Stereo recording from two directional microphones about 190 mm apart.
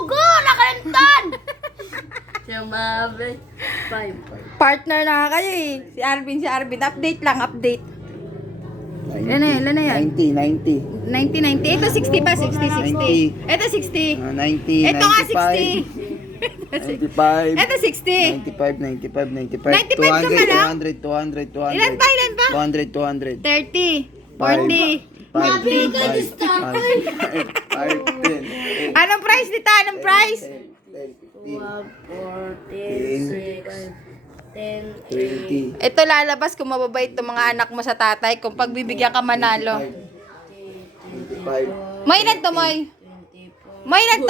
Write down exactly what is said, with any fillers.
Go! Nakalimtan! Siya mabe. Five. Partner na kayo eh. Si Arvin, si Arvin. Update lang, update. Ilan na yan? Ilan na yan? ninety, ninety. ninety, ninety. Ito sixty pa, sixty, sixty. Ito sixty. Uh, ninety, ito nga sixty. ninety-five. Ito sixty. ninety-five, ninety-five, ninety-five. ninety-five ka ba lang? two hundred, two hundred, two hundred. Ilan pa, ilan pa? two hundred, two hundred. thirty. forty. fifty. Anong price dito? Anong price? twelve, fourteen, sixteen, ten, twenty. Ito lalabas kung mababait itong mga anak mo sa tatay kung pagbibigyan ka manalo. May ilan to, Moy? May ilan to?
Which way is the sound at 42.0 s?
10° left (ahead or behind).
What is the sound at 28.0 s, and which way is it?
Speech, 35° left (ahead or behind).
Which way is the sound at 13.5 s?
10° left (ahead or behind).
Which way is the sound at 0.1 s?
5° right (ahead or behind).